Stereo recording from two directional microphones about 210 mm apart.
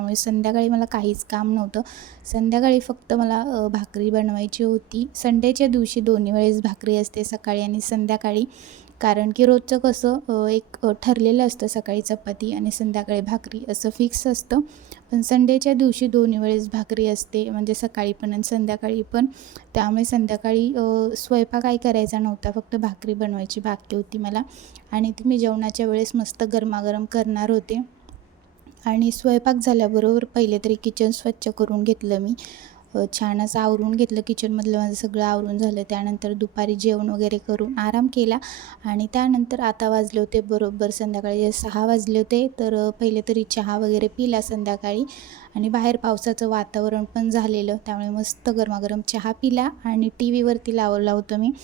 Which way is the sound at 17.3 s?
45° right (ahead or behind).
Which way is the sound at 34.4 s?
40° right (ahead or behind).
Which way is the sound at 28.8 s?
40° right (ahead or behind).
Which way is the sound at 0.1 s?
45° right (ahead or behind).